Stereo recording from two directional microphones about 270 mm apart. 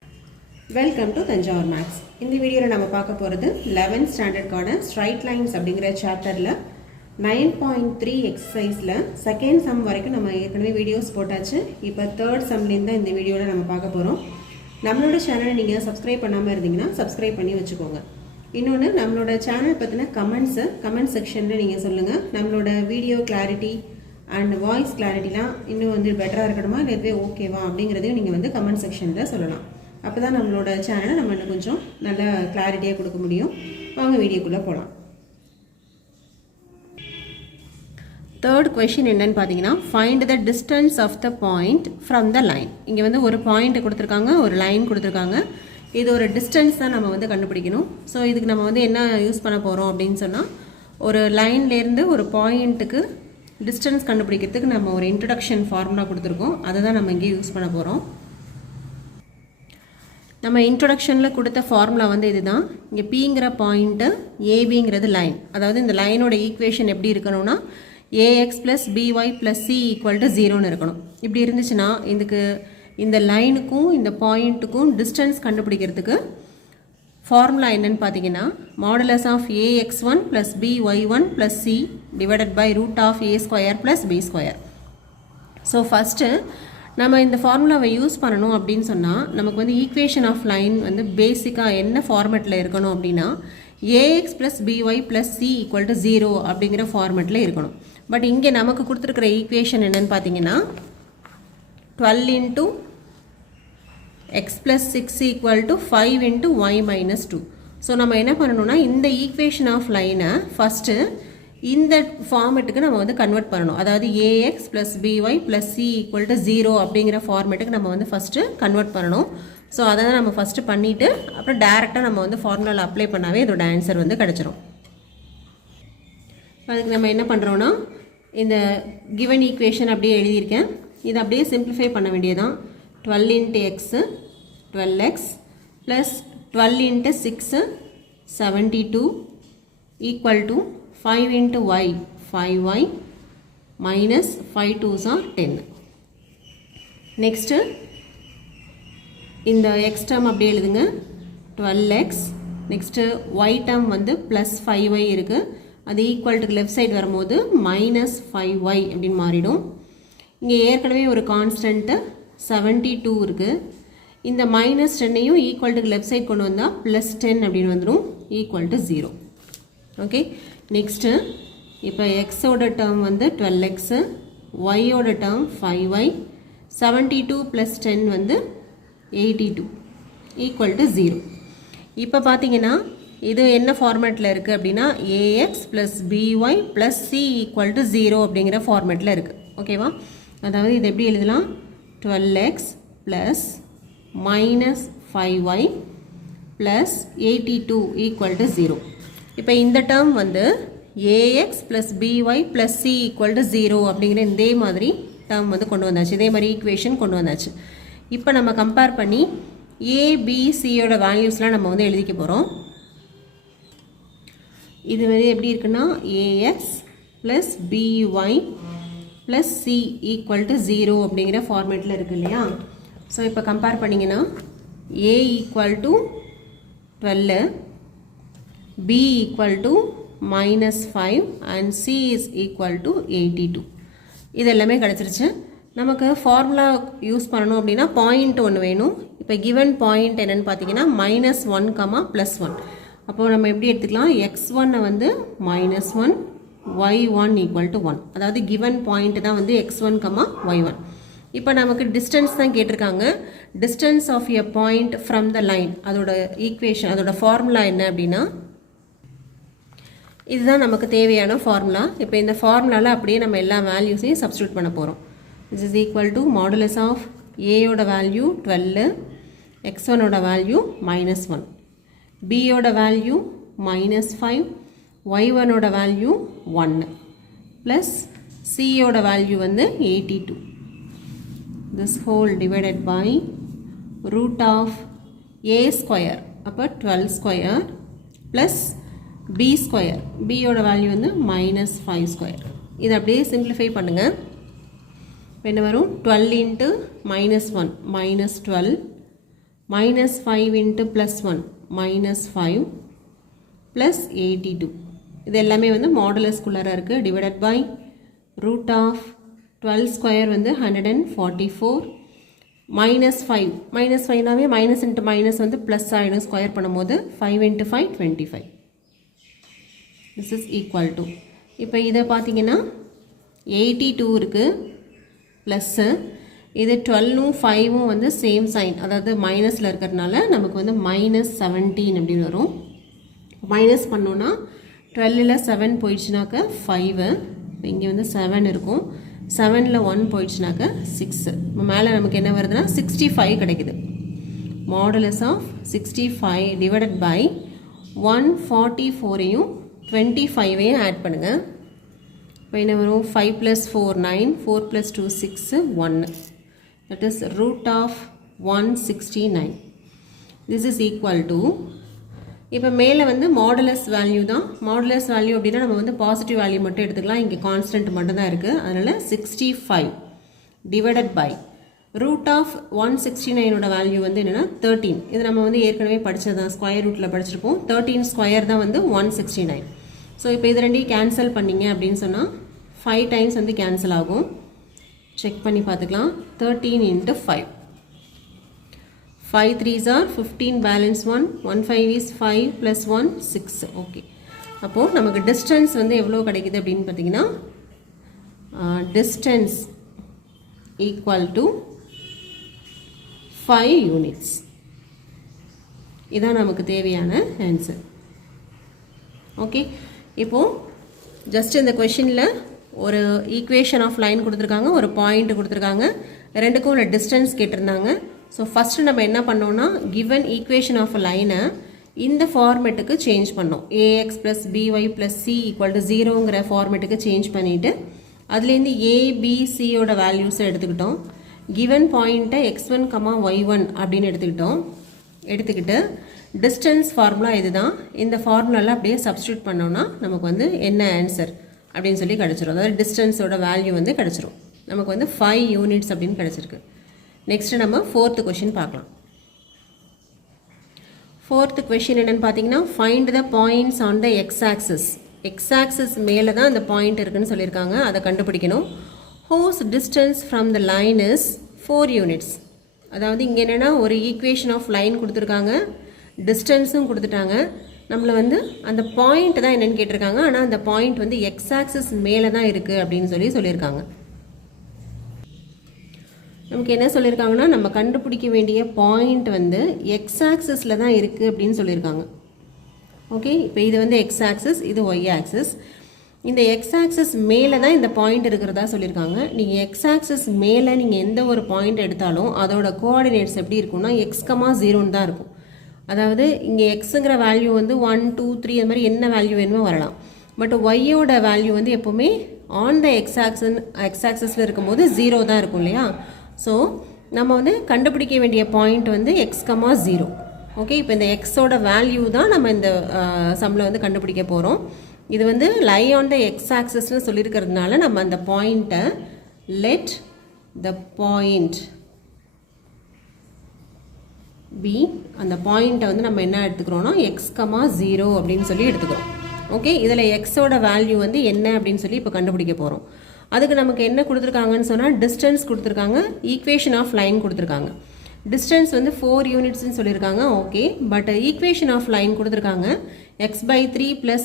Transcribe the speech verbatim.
Welcome to Thanjavur maths. இந்த வீடியோவில் நம்ம பார்க்க போகிறது லெவன்த் ஸ்டாண்டர்டுக்கான ஸ்ட்ரைட் லைன்ஸ் அப்படிங்கிற சாப்டரில் nine point three எக்ஸசைஸில் second sum வரைக்கும் நம்ம ஏற்கனவே வீடியோஸ் போட்டாச்சு. இப்போ தேர்ட் சம்லேருந்து தான் இந்த வீடியோவில் நம்ம பார்க்க போகிறோம். நம்மளோட சேனலை நீங்கள் சப்ஸ்கிரைப் பண்ணாமல் இருந்தீங்கன்னா சப்ஸ்கிரைப் பண்ணி வச்சுக்கோங்க. இன்னொன்று, நம்மளோட சேனல் பற்றின கமெண்ட்ஸை கமெண்ட் செக்ஷனில் நீங்கள் சொல்லுங்கள். நம்மளோட வீடியோ கிளாரிட்டி அண்ட் வாய்ஸ் கிளாரிட்டிலாம் இன்னும் வந்து பெட்டராக இருக்கணுமா இல்லை எதுவே ஓகேவா அப்படிங்கிறதையும் நீங்கள் வந்து கமெண்ட் செக்ஷனில் சொல்லலாம். அப்போ தான் நம்மளோட சேனலை நம்ம இன்னும் கொஞ்சம் நல்ல கிளாரிட்டியாக கொடுக்க முடியும். வாங்க வீடியோக்குள்ளே போகலாம். தேர்ட் கொஷின் என்னன்னு பார்த்தீங்கன்னா, find the distance of the point from the line. இங்கே வந்து ஒரு பாயிண்ட் கொடுத்துருக்காங்க, ஒரு லைன் கொடுத்துருக்காங்க. இது ஒரு டிஸ்டன்ஸ் தான் நம்ம வந்து கண்டுபிடிக்கணும். ஸோ இதுக்கு நம்ம வந்து என்ன யூஸ் பண்ண போகிறோம் அப்படின்னு சொன்னால், ஒரு லைன்லேருந்து ஒரு பாயிண்ட்டுக்கு டிஸ்டன்ஸ் கண்டுபிடிக்கிறதுக்கு நம்ம ஒரு இன்ட்ரடக்ஷன் ஃபார்முலா கொடுத்துருக்கோம். அதை தான் நம்ம இங்கே யூஸ் பண்ண போகிறோம். நம்ம இன்ட்ரொடக்ஷனில் கொடுத்த ஃபார்முலா வந்து இதுதான். இங்கே பிங்கிற பாயிண்ட்டு, ஏபிங்கிறது லைன். அதாவது இந்த லைனோட ஈக்குவேஷன் எப்படி இருக்கணும்னா, ax plus BY plus C equal to ஜீரோன்னு இருக்கணும். இப்படி இருந்துச்சுன்னா இதுக்கு இந்த லைனுக்கும் இந்த பாயிண்ட்டுக்கும் டிஸ்டன்ஸ் கண்டுபிடிக்கிறதுக்கு ஃபார்முலா என்னன்னு பார்த்தீங்கன்னா, modulus of ax one plus BY one plus C divided by root of A square plus B square. So first நம்ம இந்த ஃபார்முலாவை யூஸ் பண்ணணும் அப்படின்னு சொன்னால், நமக்கு வந்து ஈக்குவேஷன் ஆஃப் லைன் வந்து பேசிக்காக என்ன ஃபார்மேட்டில் இருக்கணும் அப்படின்னா, ax plus BY plus C equal to zero அப்படிங்கிற ஃபார்மேட்டில் இருக்கணும். பட் இங்கே நமக்கு கொடுத்துருக்கிற ஈக்குவேஷன் என்னன்னு பார்த்தீங்கன்னா, twelve into X plus six equal to five into Y minus two. So நம்ம என்ன பண்ணணும்னா, இந்த ஈக்குவேஷன் ஆஃப் லைனை ஃபஸ்ட்டு இந்த ஃபார்மேட்டுக்கு நம்ம வந்து கன்வெர்ட் பண்ணணும். அதாவது ax plus BY plus C equal to zero அப்படிங்கிற ஃபார்மேட்டுக்கு நம்ம வந்து ஃபஸ்ட்டு கன்வெர்ட் பண்ணணும். ஸோ அதை தான் நம்ம ஃபஸ்ட்டு பண்ணிவிட்டு அப்புறம் டேரெக்டாக நம்ம வந்து ஃபார்முலாவில் அப்ளை பண்ணாவே இதோட ஆன்சர் வந்து கிடச்சிரும். அதுக்கு நம்ம என்ன பண்ணுறோன்னா, இந்த கிவன் ஈக்குவேஷன் அப்படியே எழுதியிருக்கேன். இதை அப்படியே சிம்பிளிஃபை பண்ண வேண்டியதான். Twelve into x twelve X plus twelve into six seventy two equal to five into y, five y minus five twos are ten. Next, இந்த x term அப்படியே எழுதுங்க, twelve x. Next, y term வந்து plus five y இருக்கு. அது equal to left side வரும்போது minus five y அப்படின்னு மாறிடும். இங்கே ஏற்கனவே ஒரு constant seventy two இருக்கு. இந்த minus ten ஐயும் equal to left side கொண்டு வந்தால் plus ten அப்படின்னு வந்துடும், equal to zero. Okay. Next இப்போ எக்ஸோட டேர்ம் வந்து டுவெல் எக்ஸு, ஒய்யோட term five Y, seventy two plus ten வந்து eighty two equal to zero. இப்போ பார்த்தீங்கன்னா இது என்ன ஃபார்மேட்டில் இருக்குது அப்படின்னா, ax plus BY plus C equal to zero அப்படிங்கிற ஃபார்மேட்டில் இருக்குது. ஓகேவா? அதாவது இது எப்படி எழுதலாம், twelve X plus minus five Y plus eighty two equal to zero. இப்போ இந்த டேர்ம் வந்து ax plus BY plus C equal to zero அப்படிங்கிற இதே மாதிரி டேர்ம் வந்து கொண்டு வந்தாச்சு. இதே மாதிரி ஈக்குவேஷன் கொண்டு வந்தாச்சு. இப்போ நம்ம கம்பேர் பண்ணி ஏபிசியோட வேல்யூஸ்லாம் நம்ம வந்து எழுதிக்க போகிறோம். இது வந்து எப்படி இருக்குன்னா, ax plus BY plus C equal to zero அப்படிங்கிற ஃபார்மேட்டில் இருக்குது இல்லையா? ஸோ இப்போ கம்பேர் பண்ணிங்கன்னா, ஏ equal to twelve, b equal to minus five and c is equal to eighty-two. இது எல்லாமே கிடச்சிருச்சு. நமக்கு ஃபார்முலா யூஸ் பண்ணணும் அப்படின்னா பாயிண்ட் ஒன்று வேணும். இப்போ கிவன் பாயிண்ட் என்னென்னு பார்த்தீங்கன்னா, minus one comma plus one. அப்போது நம்ம எப்படி எடுத்துக்கலாம், எக்ஸ் ஒன்னை வந்து minus one, Y one equal to one. அதாவது கிவன் பாயிண்ட் தான் வந்து X one comma Y one. இப்போ நமக்கு டிஸ்டன்ஸ் தான் கேட்டிருக்காங்க. Distance of a point from the line, அதோட ஈக்குவேஷன், அதோட ஃபார்முலா என்ன அப்படின்னா, இதுதான் நமக்கு தேவையான ஃபார்முலா. இப்போ இந்த ஃபார்முலாவில் அப்படியே நம்ம எல்லா வேல்யூஸையும் சப்ஸ்டியூட் பண்ண போகிறோம். This is equal to modulus of ஏயோட value twelve, X ஒனோட value minus one, பியோட value minus five, Y ஒனோட value ஒன்று. plus C ஓட வேல்யூ வந்து eighty-two. This whole divided by root of A square, அப்போ twelve square plus B square, B ஓட value வந்து minus five square. இது அப்படியே simplify பண்ணுங்க. என்ன வரும்? twelve into minus one, minus twelve, minus five into plus one, minus five, plus eighty-two. இது எல்லாமே வந்து மாடுலஸ் குள்ளர இருக்கு. divided by root of twelve square வந்து one hundred forty-four, minus five, minus five நாவே minus into minus வந்து plus ஆயிடும் square பண்ணும்போது five into five, twenty-five. This is equal to, இப்போ இதை பார்த்தீங்கன்னா eighty-two இருக்கு plus இது twelve five வந்து சேம் சைன், அதாவது மைனஸில் இருக்கிறதுனால நமக்கு வந்து மைனஸ் செவன்டீன் அப்படி வரும். மைனஸ் பண்ணோன்னா டுவெல்லில் செவன் போயிடுச்சுனாக்க ஃபைவு, இங்கே வந்து செவன் இருக்கும், செவனில் ஒன் போயிடுச்சுனாக்க சிக்ஸு. மேலே நமக்கு என்ன வருதுன்னா சிக்ஸ்டி ஃபைவ் கிடைக்குது. Modulus of sixty five divided by one forty ஃபோரையும் twenty ஃபைவையும் add பண்ணுங்கள். இப்போ என்ன வரும்? Five plus four nine, four plus to six, ஒன்று. That is root of one sixty nine. This is equal to, இப்போ மேலே வந்து modulus value தான். Modulus value அப்படின்னா நம்ம வந்து பாசிட்டிவ் வேல்யூ மட்டும் எடுத்துக்கலாம், இங்கே கான்ஸ்டன்ட் மட்டும் தான் இருக்குது. அதனால் sixty five divided by root of one sixty நைனோட value வந்து என்னென்னா தேர்ட்டீன். இது நம்ம வந்து ஏற்கனவே படித்தது தான், ஸ்கொயர் ரூட்டில் படிச்சிருப்போம். தேர்ட்டீன் ஸ்கொயர் தான் வந்து ஒன் சிக்ஸ்டி நைன். ஸோ இப்போ இது ரெண்டையும் கேன்சல் பண்ணிங்க அப்படின்னு சொன்னால் ஃபைவ் டைம்ஸ் வந்து கேன்சல் ஆகும். செக் பண்ணி பார்த்துக்கலாம். Thirteen into five, five threes are fifteen, balance one, one five is five plus one, six. Okay, அப்போது நமக்கு டிஸ்டன்ஸ் வந்து எவ்வளோ கிடைக்குது அப்படின்னு பார்த்தீங்கன்னா distance equal to five units. இதான் நமக்கு தேவையான ஆன்சர். ஓகே, இப்போது ஜஸ்ட் இந்த கொஷினில் ஒரு ஈக்குவேஷன் ஆஃப் லைன் கொடுத்துருக்காங்க, ஒரு பாயிண்ட் கொடுத்துருக்காங்க, ரெண்டுக்கும் உள்ள டிஸ்டன்ஸ் கேட்டிருந்தாங்க. ஸோ ஃபஸ்ட்டு நம்ம என்ன பண்ணோம்னா கிவன் ஈக்குவேஷன் ஆஃப் அ லைனை இந்த ஃபார்மேட்டுக்கு சேஞ்ச் பண்ணோம். Ax plus BY plus C equal to ஜீரோங்கிற ஃபார்மேட்டுக்கு change பண்ணிவிட்டு அதுலேருந்து ஏபிசியோட வேல்யூஸை எடுத்துக்கிட்டோம். கிவன் பாயிண்ட்டை X one comma Y one அப்படின்னு எடுத்துக்கிட்டோம். எடுத்துக்கிட்டு டிஸ்டன்ஸ் ஃபார்முலா இது தான், இந்த ஃபார்முலாவில் அப்படியே சப்ஸ்டியூட் பண்ணோன்னா நமக்கு வந்து என்ன ஆன்சர் அப்படின்னு சொல்லி கிடச்சிரும். அதாவது டிஸ்டன்ஸோட வேல்யூ வந்து கிடச்சிரும். நமக்கு வந்து ஃபைவ் யூனிட்ஸ் அப்படின்னு கிடச்சிருக்கு. நெக்ஸ்ட் நம்ம ஃபோர்த்து கொஷின் பார்க்கலாம். ஃபோர்த்து கொஷின் என்னென்னு பார்த்தீங்கன்னா find the points on the X axis. X axis மேலே தான் அந்த பாயிண்ட் இருக்குன்னு சொல்லியிருக்காங்க, அதை கண்டுபிடிக்கணும். Whose distance from the line is four units. அதாவது இங்கே என்னென்னா ஒரு ஈக்குவேஷன் ஆஃப் லைன் கொடுத்துருக்காங்க, டிஸ்டன்ஸும் கொடுத்துட்டாங்க. நம்மளை வந்து அந்த பாயிண்ட் தான் என்னென்னு கேட்டிருக்காங்க, ஆனால் அந்த பாயிண்ட் வந்து எக்ஸ் ஆக்சிஸ் மேலே தான் இருக்குது அப்படின்னு சொல்லி சொல்லியிருக்காங்க. நமக்கு என்ன சொல்லியிருக்காங்கன்னா நம்ம கண்டுபிடிக்க வேண்டிய பாயிண்ட் வந்து எக்ஸ் ஆக்சிஸில் தான் இருக்குது அப்படின்னு சொல்லியிருக்காங்க. ஓகே, இப்போ இது வந்து எக்ஸ் ஆக்சிஸ், இது ஒய் ஆக்சிஸ். இந்த எக்ஸ் ஆக்சிஸ் மேலே தான் இந்த பாயிண்ட் இருக்கிறதா சொல்லியிருக்காங்க. நீங்கள் எக்ஸ் ஆக்சிஸ் மேலே நீங்கள் எந்த ஒரு பாயிண்ட் எடுத்தாலும் அதோட கோஆர்டினேட்ஸ் எப்படி இருக்கும்னா எக்ஸ் கமா ஜீரோன்னு தான் இருக்கும். அதாவது இங்கே எக்ஸுங்கிற வேல்யூ வந்து ஒன் டூ த்ரீ அது மாதிரி என்ன வேல்யூ வேணுமோ வரலாம். பட் ஒய்யோட வேல்யூ வந்து எப்போவுமே on the X action X ஆக்சிஸில் இருக்கும்போது ஜீரோ தான் இருக்கும் இல்லையா. ஸோ நம்ம வந்து கண்டுபிடிக்க வேண்டிய பாயிண்ட் வந்து எக்ஸ் கமா ஜீரோ. ஓகே, இப்போ இந்த எக்ஸோட வேல்யூ தான் நம்ம இந்த சம்மில் வந்து கண்டுபிடிக்க போகிறோம். இது வந்து லை ஆன் த எக்ஸ் ஆக்சிஸ்னு சொல்லியிருக்கிறதுனால நம்ம அந்த பாயிண்ட்டை லெட் த பாயிண்ட் பி, அந்த பாயிண்ட்டை வந்து நம்ம என்ன எடுத்துக்கிறோன்னா எக்ஸ் கமா ஜீரோ அப்படின்னு சொல்லி எடுத்துக்கிறோம். ஓகே, இதில் எக்ஸோட வேல்யூ வந்து என்ன அப்படின்னு சொல்லி இப்போ கண்டுபிடிக்க போகிறோம். அதுக்கு நமக்கு என்ன கொடுத்துருக்காங்கன்னு சொன்னால் டிஸ்டன்ஸ் கொடுத்துருக்காங்க, ஈக்குவேஷன் ஆஃப் லைன் கொடுத்துருக்காங்க. டிஸ்டன்ஸ் வந்து ஃபோர் யூனிட்ஸ்ன்னு சொல்லியிருக்காங்க. Okay, but equation of line கொடுத்துருக்காங்க எக்ஸ் பை த்ரீ ப்ளஸ்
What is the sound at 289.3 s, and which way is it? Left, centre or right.
A woman's voice, left.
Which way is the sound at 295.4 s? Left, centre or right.
Left.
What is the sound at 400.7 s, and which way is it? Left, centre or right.
A woman's voice, left.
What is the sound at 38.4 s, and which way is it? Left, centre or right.
A woman's voice, left.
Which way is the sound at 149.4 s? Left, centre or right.
Left.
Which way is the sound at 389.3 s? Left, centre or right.
Left.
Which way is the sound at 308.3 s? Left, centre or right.
Left.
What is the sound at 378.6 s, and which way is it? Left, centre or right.
A woman's voice, left.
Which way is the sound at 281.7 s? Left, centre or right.
Left.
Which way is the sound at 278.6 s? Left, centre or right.
Left.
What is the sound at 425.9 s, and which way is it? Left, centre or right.
A woman's voice, left.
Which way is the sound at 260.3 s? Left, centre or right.
Left.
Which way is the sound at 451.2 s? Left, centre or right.
Left.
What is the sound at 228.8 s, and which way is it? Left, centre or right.
A woman's voice, left.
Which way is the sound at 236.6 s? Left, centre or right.
Left.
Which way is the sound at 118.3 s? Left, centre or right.
Left.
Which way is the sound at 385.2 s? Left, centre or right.
Left.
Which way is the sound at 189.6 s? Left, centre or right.
Left.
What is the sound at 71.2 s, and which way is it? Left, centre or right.
A woman's voice, left.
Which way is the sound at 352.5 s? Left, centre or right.
Left.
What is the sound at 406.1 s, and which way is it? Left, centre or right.
Speech, left.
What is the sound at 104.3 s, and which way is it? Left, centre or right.
A woman's voice, left.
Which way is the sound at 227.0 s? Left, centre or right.
Left.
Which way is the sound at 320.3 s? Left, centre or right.
Left.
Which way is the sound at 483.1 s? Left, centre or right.
Left.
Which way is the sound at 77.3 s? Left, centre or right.
Left.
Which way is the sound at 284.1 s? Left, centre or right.
Left.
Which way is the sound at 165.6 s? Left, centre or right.
Left.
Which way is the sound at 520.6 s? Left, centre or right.
Left.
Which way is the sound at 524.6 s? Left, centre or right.
Left.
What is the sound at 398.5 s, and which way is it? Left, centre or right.
A woman's voice, left.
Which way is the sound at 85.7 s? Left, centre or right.
Left.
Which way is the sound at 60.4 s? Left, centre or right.
Left.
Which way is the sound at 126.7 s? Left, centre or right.
Left.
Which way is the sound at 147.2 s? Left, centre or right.
Left.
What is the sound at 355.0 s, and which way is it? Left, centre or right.
A woman's voice, left.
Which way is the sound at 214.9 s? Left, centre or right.
Left.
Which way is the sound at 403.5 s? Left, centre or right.
Left.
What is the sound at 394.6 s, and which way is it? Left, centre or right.
A woman's voice, left.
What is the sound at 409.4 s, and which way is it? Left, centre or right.
Speech, left.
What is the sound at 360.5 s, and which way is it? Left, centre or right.
A woman's voice, left.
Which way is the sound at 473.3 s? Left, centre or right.
Left.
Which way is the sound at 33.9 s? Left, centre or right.
Left.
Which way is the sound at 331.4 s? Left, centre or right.
Left.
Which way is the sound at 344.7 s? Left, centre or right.
Left.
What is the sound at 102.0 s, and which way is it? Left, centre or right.
A woman's voice, left.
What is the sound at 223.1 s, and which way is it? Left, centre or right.
A woman's voice, left.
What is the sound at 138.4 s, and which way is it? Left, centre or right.
A woman's voice, left.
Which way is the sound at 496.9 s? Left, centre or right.
Left.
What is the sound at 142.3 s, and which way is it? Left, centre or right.
A woman's voice, left.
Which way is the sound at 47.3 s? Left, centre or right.
Left.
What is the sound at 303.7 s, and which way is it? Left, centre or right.
A woman's voice, left.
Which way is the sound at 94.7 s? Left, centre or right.
Left.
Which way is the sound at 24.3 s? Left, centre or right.
Left.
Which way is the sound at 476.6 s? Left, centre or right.
Left.